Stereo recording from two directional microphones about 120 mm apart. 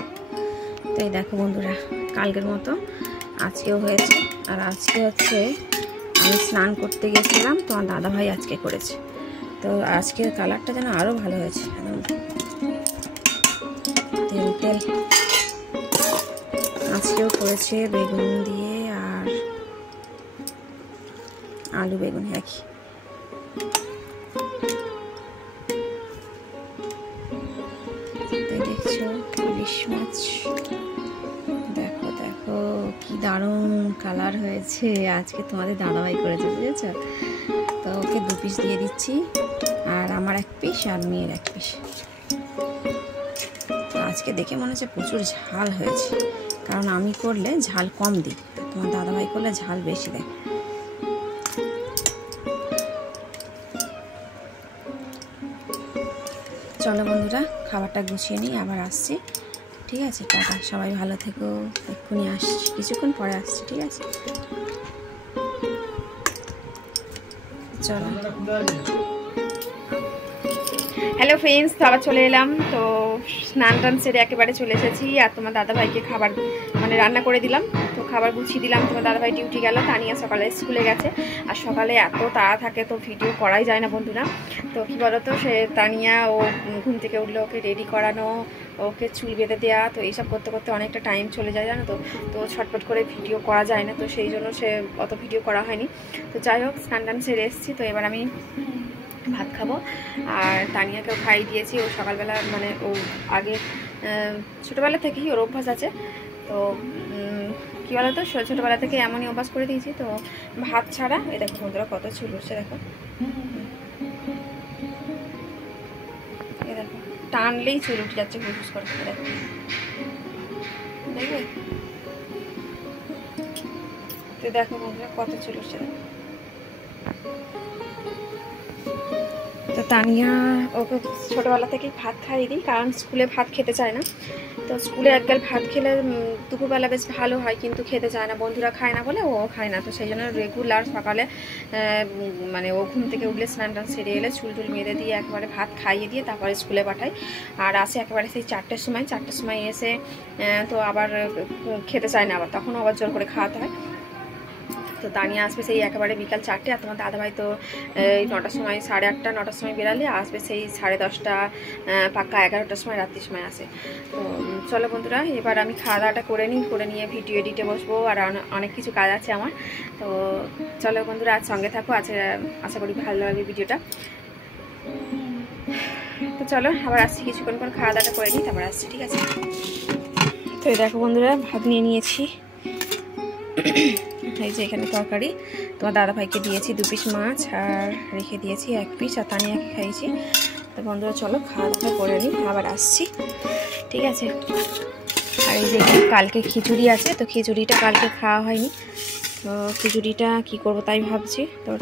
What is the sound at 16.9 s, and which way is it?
Speech, 25° right (ahead or behind).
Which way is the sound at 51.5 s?
Centre (ahead or behind).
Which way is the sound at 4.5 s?
35° right (ahead or behind).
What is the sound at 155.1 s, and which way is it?
A woman's voice, 5° left (ahead or behind).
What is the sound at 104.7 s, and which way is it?
A woman's voice, 15° left (ahead or behind).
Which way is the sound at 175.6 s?
15° left (ahead or behind).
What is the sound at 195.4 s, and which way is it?
Speech, 15° left (ahead or behind).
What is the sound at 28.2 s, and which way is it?
Music, centre (ahead or behind).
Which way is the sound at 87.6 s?
15° left (ahead or behind).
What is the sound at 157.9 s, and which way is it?
A woman's voice, 5° left (ahead or behind).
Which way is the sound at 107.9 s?
15° left (ahead or behind).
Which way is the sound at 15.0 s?
85° right.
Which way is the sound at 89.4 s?
20° left (ahead or behind).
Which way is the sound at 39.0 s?
30° right (ahead or behind).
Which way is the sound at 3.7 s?
20° right (ahead or behind).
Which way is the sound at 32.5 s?
30° right (ahead or behind).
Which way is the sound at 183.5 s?
5° right (ahead or behind).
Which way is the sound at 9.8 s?
20° right (ahead or behind).